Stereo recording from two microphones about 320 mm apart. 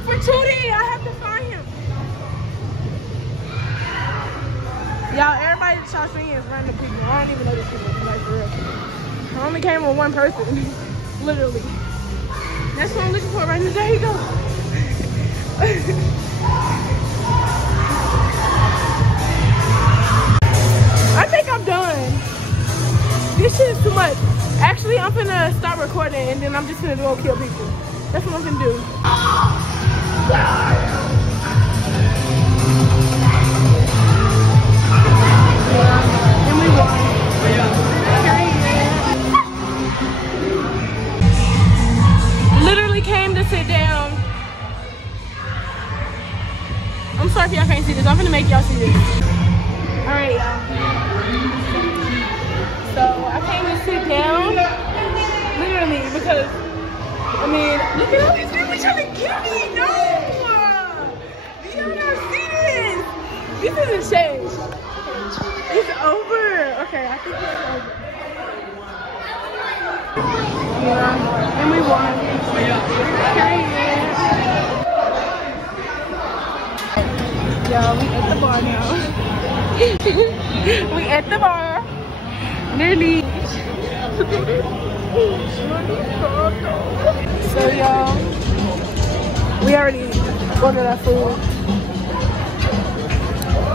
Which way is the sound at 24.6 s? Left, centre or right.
Centre.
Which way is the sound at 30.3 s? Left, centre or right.
Centre.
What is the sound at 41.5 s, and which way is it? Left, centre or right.
Music, centre.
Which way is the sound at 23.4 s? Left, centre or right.
Centre.